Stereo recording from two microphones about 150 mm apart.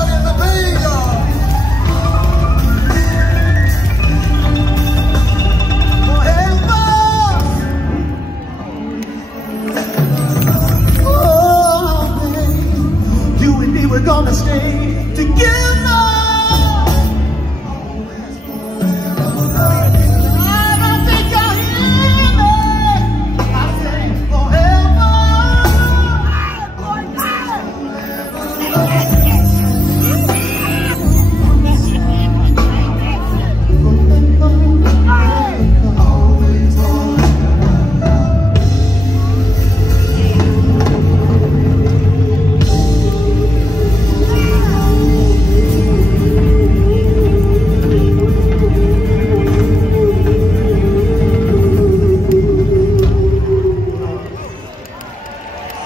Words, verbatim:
We're gonna stay together. I think I hear me. I say forever.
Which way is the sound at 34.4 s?
25° left (ahead or behind).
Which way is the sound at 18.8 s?
25° left (ahead or behind).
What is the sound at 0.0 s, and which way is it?
Music, 25° left (ahead or behind).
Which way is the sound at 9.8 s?
20° left (ahead or behind).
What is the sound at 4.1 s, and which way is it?
Music, 25° left (ahead or behind).